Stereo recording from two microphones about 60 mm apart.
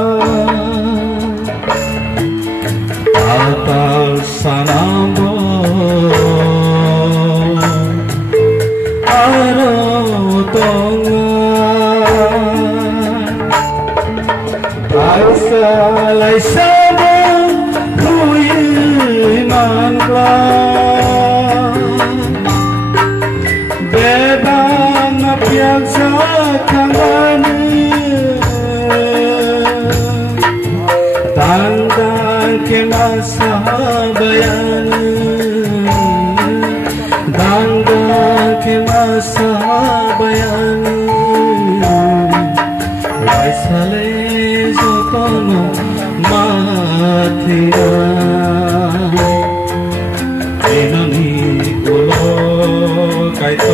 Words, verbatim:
Atal sanambo aro tongan Aisalai sabo kuyiman klan Bedang napiaksa kangani Tandang kemasa bayani Tandang kemasa bayani Laisale jotono mathira Enani kulo kaito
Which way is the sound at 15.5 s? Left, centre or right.
Left.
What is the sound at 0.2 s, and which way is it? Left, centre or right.
Music, left.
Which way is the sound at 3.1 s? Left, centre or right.
Left.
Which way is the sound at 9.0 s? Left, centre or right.
Left.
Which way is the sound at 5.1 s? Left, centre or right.
Left.